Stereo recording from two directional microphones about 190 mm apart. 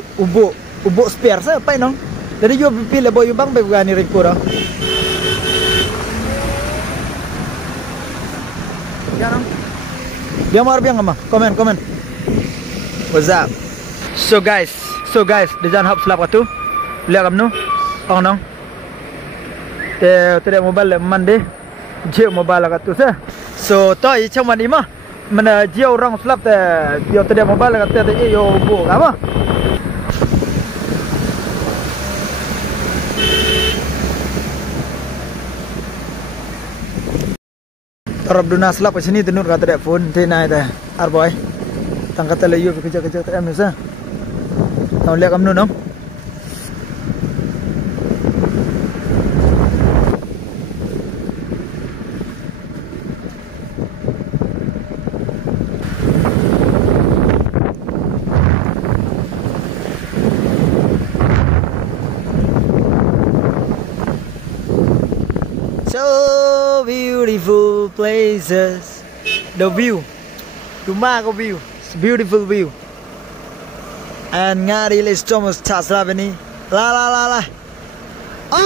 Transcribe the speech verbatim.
Ubo. Ubo spare sa pa no. Dari yo pila boy bang be gani rin ko ra. Yan. Dia mau biang ama. Komen komen. What's up? So guys, so guys, di jan hap slap atu. Lihat kamu, orang nong. Te te mobile mande. Jio mobile atu sa. So toh icang mandi mah. Mana jio orang slap te jio te mobile atu te yo bu apa? Arab dunas lah pas ini tenur kata dek phone tina itu, arboy, tangkat teleyu kerja kerja tu em sah, tahu lihat kamu nong, so beautiful places, the view, rumah ko view, it's beautiful view, and ngari les Thomas Tasra beni, la la la la.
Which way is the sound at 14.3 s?
Centre (ahead or behind).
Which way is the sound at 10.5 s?
30° right (ahead or behind).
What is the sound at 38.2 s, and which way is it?
A man's voice, 5° left (ahead or behind).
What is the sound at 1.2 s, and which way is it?
A man's voice, 15° right (ahead or behind).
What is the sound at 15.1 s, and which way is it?
A man's voice, 15° right (ahead or behind).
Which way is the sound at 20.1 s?
15° right (ahead or behind).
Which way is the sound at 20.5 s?
30° right (ahead or behind).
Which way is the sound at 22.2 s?
5° right (ahead or behind).